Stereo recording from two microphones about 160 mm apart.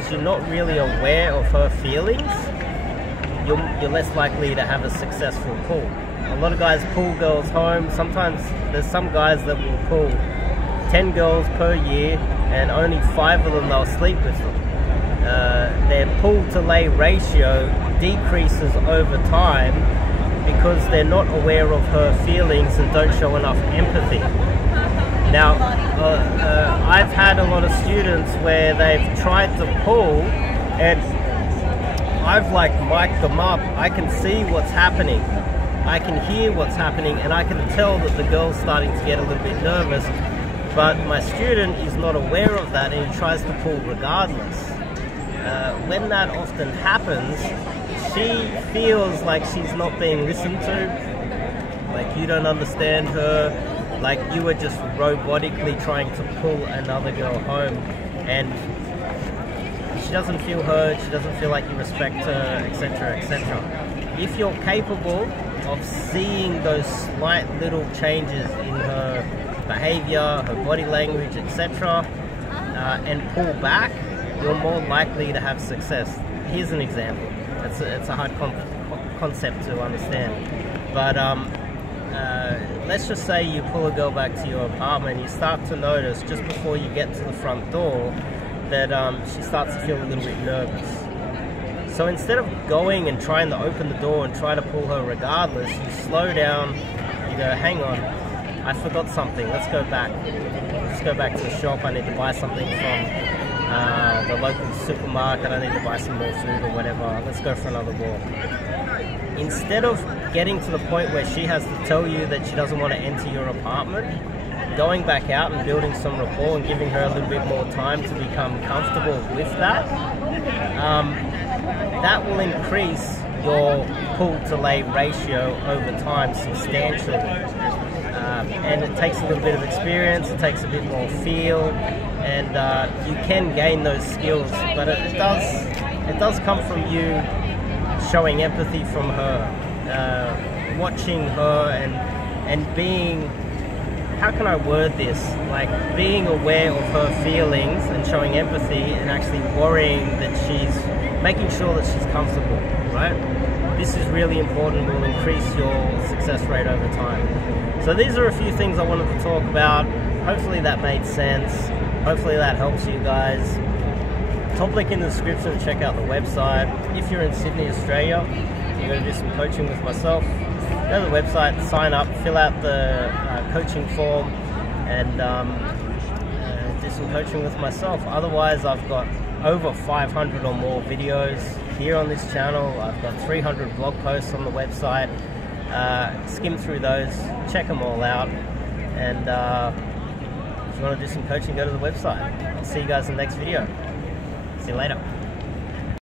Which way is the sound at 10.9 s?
10° right (ahead or behind).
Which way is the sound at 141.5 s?
10° right (ahead or behind).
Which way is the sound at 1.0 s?
15° right (ahead or behind).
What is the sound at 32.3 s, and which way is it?
Speech, 15° right (ahead or behind).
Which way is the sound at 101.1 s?
15° right (ahead or behind).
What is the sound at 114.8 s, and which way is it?
Speech, 10° right (ahead or behind).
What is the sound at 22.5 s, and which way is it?
Speech, 10° right (ahead or behind).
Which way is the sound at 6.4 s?
10° right (ahead or behind).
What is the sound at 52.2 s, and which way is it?
Speech, 15° right (ahead or behind).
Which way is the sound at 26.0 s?
15° right (ahead or behind).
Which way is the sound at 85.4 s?
15° right (ahead or behind).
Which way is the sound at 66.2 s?
15° right (ahead or behind).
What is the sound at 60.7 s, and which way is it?
Speech, 10° right (ahead or behind).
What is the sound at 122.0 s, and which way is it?
Speech, 15° right (ahead or behind).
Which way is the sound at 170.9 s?
15° right (ahead or behind).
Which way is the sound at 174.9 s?
15° right (ahead or behind).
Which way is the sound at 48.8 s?
15° right (ahead or behind).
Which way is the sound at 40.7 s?
15° right (ahead or behind).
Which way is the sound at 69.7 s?
15° right (ahead or behind).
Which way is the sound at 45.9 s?
15° right (ahead or behind).